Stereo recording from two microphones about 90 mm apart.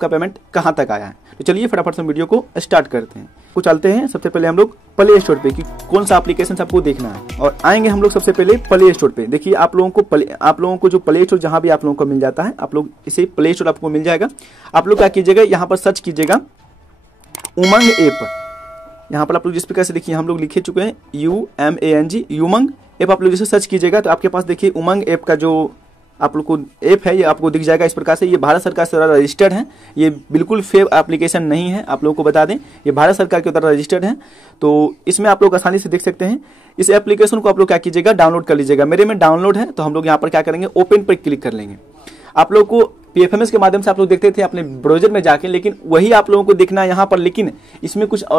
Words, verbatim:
का पेमेंट कहाँ तक आया है। तो चलिए फटाफट से वीडियो को स्टार्ट करते हैं। तो चलते हैं सबसे पहले हम लोग प्ले स्टोर पे कि कौन सा एप्लीकेशन आपको देखना है, और आएंगे हम लोग सबसे पहले प्ले स्टोर पे। देखिए आप लोगों को प्ले आप लोगों को जो प्ले स्टोर जहां भी आप लोगों को मिल जाता है, आप लोग इसे प्ले स्टोर आपको मिल जाएगा। आप लोग क्या कीजिएगा, यहाँ पर सर्च कीजिएगा उमंग ऐप। यहाँ पर आप लोग जिस प्रकार से देखिए हम लोग लिखे चुके हैं you M A N G Umang app. आप लोग जैसे सर्च कीजिएगा तो आपके पास देखिए उमंग ऐप का जो आप लोग को ऐप है ये आपको दिख जाएगा इस प्रकार से। ये भारत सरकार से द्वारा रजिस्टर्ड है, ये बिल्कुल फेक एप्लीकेशन नहीं है। आप लोगों को बता दें ये भारत सरकार के द्वारा रजिस्टर्ड है, तो इसमें आप लोग आसानी से देख सकते हैं। इस एप्लीकेशन को आप लोग क्या कीजिएगा, डाउनलोड कर लीजिएगा। मेरे में डाउनलोड है, तो हम लोग यहाँ पर क्या करेंगे, ओपन पर क्लिक कर लेंगे। आप लोग को पीएफएमएस के माध्यम से आप लोग देखते थे अपने ब्राउजर में जाके, लेकिन वही आप लोगों को देखना है यहाँ पर, लेकिन इसमें कुछ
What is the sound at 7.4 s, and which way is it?
A man's voice, 20° right (ahead or behind).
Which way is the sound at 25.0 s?
20° right (ahead or behind).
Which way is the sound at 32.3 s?
5° right (ahead or behind).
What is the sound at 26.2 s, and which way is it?
Speech, 5° right (ahead or behind).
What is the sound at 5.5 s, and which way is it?
A man's voice, centre (ahead or behind).